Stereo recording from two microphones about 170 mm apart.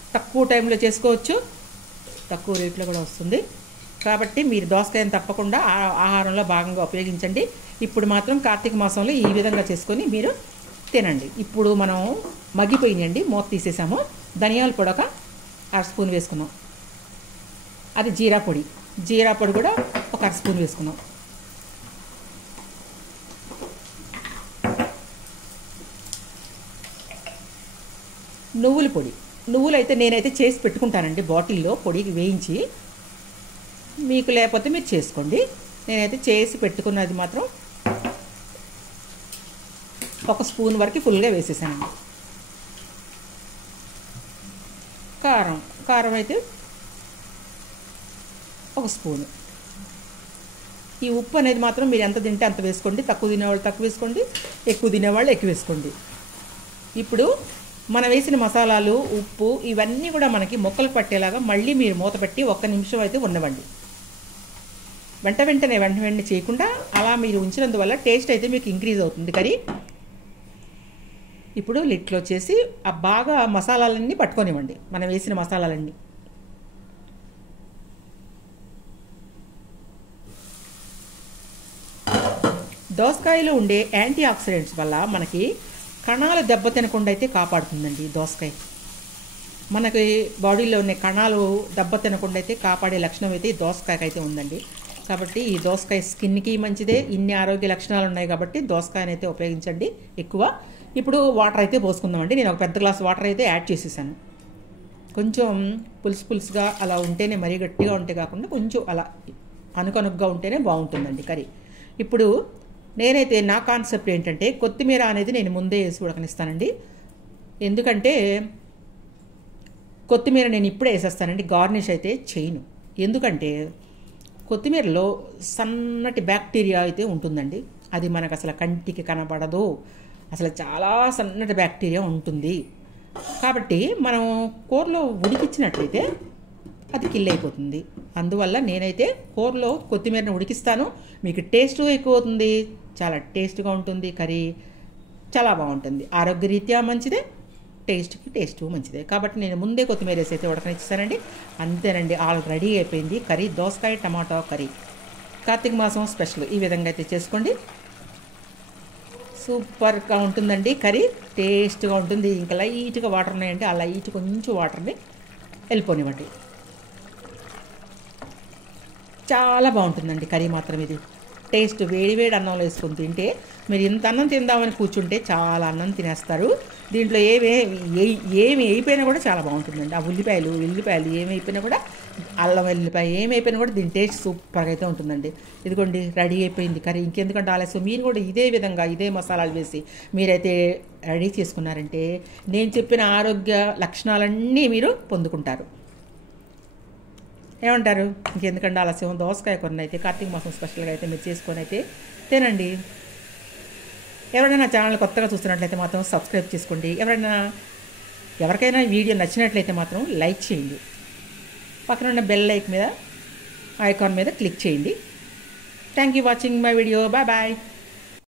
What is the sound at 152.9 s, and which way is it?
Speech, 45° right (ahead or behind).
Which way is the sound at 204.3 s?
45° right (ahead or behind).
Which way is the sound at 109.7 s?
45° right (ahead or behind).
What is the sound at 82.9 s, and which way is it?
A woman's voice, 45° right (ahead or behind).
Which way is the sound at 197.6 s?
45° right (ahead or behind).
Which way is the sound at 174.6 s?
45° right (ahead or behind).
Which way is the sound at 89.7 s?
50° right (ahead or behind).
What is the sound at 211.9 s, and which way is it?
Speech, 45° right (ahead or behind).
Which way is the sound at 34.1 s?
45° right (ahead or behind).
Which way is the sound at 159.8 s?
45° right (ahead or behind).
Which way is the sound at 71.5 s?
45° right (ahead or behind).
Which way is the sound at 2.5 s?
45° right (ahead or behind).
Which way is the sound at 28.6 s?
50° right (ahead or behind).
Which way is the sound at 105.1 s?
45° right (ahead or behind).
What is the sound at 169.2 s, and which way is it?
Speech, 50° right (ahead or behind).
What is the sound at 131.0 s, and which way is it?
A woman's voice, 45° right (ahead or behind).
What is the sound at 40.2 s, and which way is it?
Speech, 45° right (ahead or behind).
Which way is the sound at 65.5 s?
45° right (ahead or behind).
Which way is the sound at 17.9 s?
45° right (ahead or behind).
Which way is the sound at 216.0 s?
50° right (ahead or behind).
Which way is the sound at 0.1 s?
50° right (ahead or behind).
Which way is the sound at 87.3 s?
45° right (ahead or behind).